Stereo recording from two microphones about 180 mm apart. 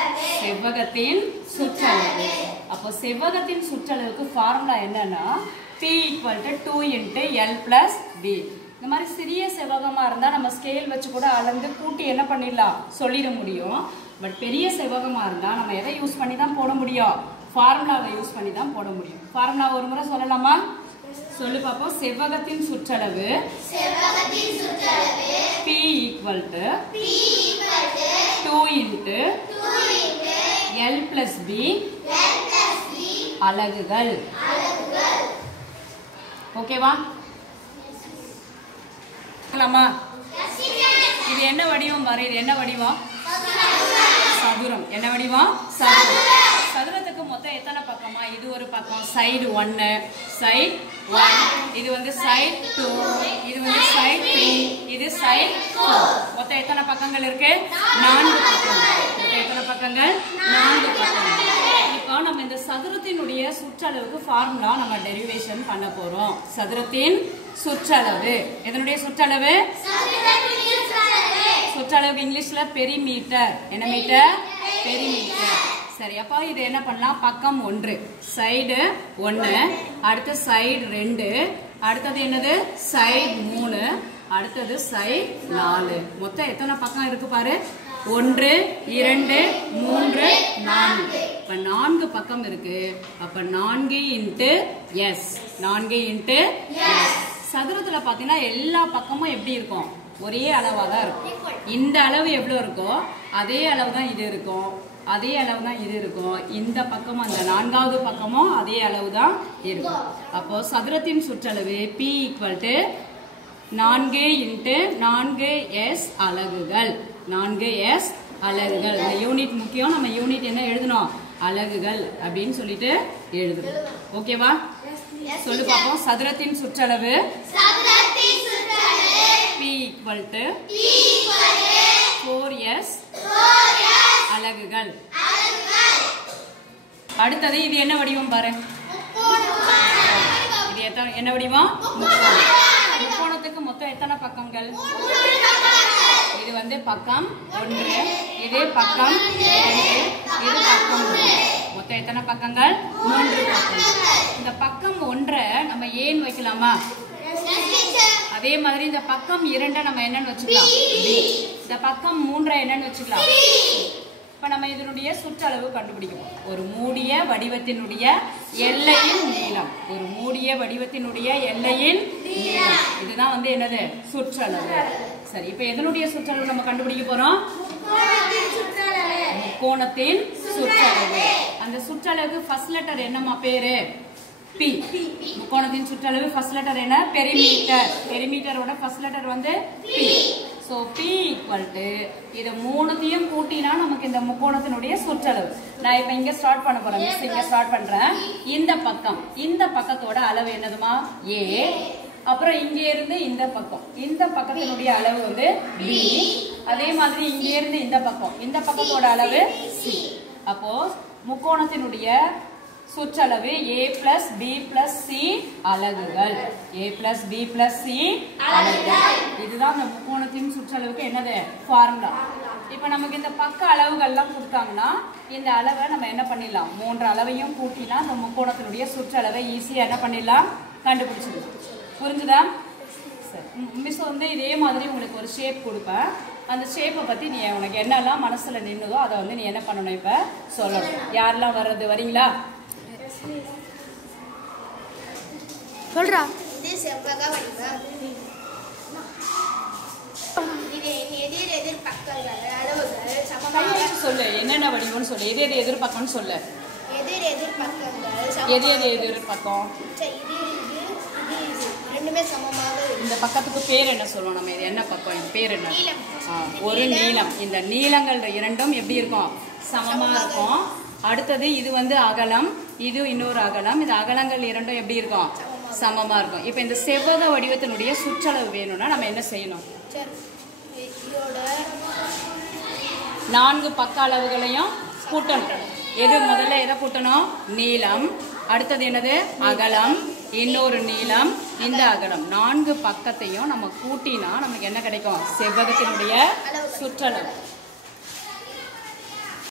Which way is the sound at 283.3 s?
25° right (ahead or behind).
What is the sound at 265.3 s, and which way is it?
A woman's voice, 50° right (ahead or behind).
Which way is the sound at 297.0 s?
30° right (ahead or behind).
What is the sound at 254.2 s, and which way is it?
A woman's voice, 25° right (ahead or behind).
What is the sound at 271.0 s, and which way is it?
A woman's voice, 45° right (ahead or behind).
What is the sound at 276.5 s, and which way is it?
A woman's voice, 50° right (ahead or behind).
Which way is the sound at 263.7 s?
30° right (ahead or behind).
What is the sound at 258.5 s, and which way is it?
A woman's voice, 25° right (ahead or behind).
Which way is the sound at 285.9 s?
45° right (ahead or behind).